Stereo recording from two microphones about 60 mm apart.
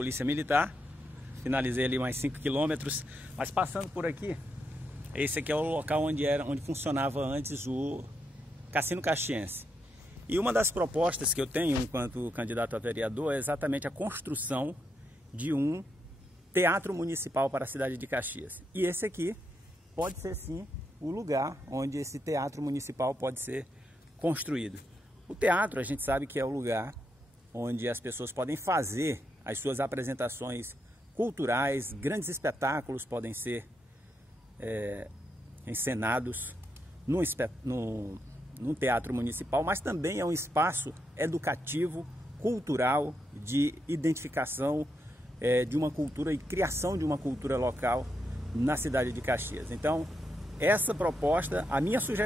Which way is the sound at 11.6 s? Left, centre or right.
Right.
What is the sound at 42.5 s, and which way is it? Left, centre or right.
Speech, right.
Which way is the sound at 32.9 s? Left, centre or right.
Right.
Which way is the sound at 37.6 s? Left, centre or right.
Right.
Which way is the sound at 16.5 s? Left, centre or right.
Right.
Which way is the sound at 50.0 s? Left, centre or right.
Centre.